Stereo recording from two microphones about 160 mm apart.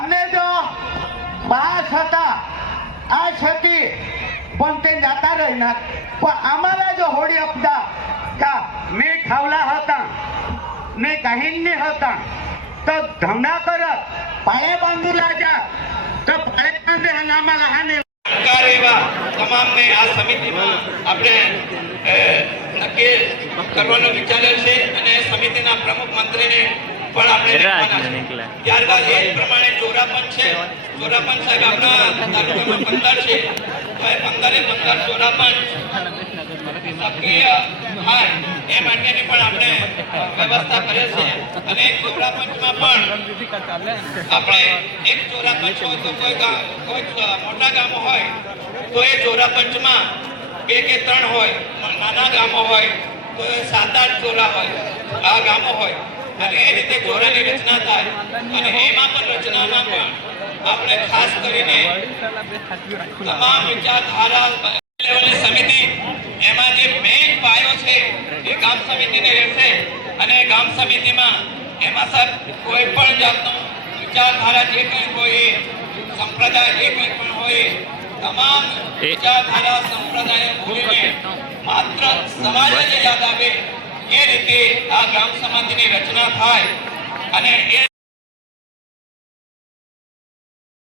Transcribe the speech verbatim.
અને જો પાસ હતા આ છતી પણ તે જાતા રહી ના પણ આम्हाला जो होडी अपदा का मी खावला होता मी काहींनी होता तर धमडा करत पाळे बांधूला जा तर पाळे बांधे हंगामा लहाने कार्यवा તમામને આ સમિતિમાં આપણે નક્કી કરવાનો વિચાર છે અને સમિતિના પ્રમુખ મંત્રીને પણ આપણે દેખવાના છે ત્યારબાદ એ પ્રમાણે ચોરાપન છે ચોરાપન સાહેબ આપણા તાલુકામાં પંદર છે તો એ પંદર એ પંદર ચોરાપન સક્રિય થાય એ માટેની પણ આપણે વ્યવસ્થા કરે છે અને ચોરાપંચમાં પણ આપણે એક ચોરાપંચ હોય તો કોઈ કોઈ મોટા ગામો હોય તો એ ચોરાપંચમાં બે કે ત્રણ હોય નાના ગામો હોય તો એ સાત આઠ ચોરા હોય આ ગામો હોય અને એ રીતે ચોરાની રચના થાય અને એમાં પણ રચનામાં પણ આપણે ખાસ કરીને તમામ વિચારધારા લેવલની સમિતિ એમાં જે મેઇન પાયો છે એ ગામ સમિતિને રહેશે અને ગામ સમિતિમાં એમાં સર કોઈ પણ જાતનો વિચારધારા જે કંઈ હોય સંપ્રદાય જે કંઈ પણ હોય તમામ વિચારધારા સંપ્રદાય ભૂલીને માત્ર સમાજને યાદ આવે એ રીતે આ ગ્રામ સમિતિની રચના થાય અને એ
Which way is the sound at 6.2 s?
25° right (ahead or behind).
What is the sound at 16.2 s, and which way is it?
A man's voice, 90° right.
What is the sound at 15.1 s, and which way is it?
A man's voice, 70° right (ahead or behind).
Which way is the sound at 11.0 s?
10° right (ahead or behind).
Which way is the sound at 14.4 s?
30° right (ahead or behind).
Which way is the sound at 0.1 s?
25° right (ahead or behind).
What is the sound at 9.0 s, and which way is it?
A man's voice, 15° right (ahead or behind).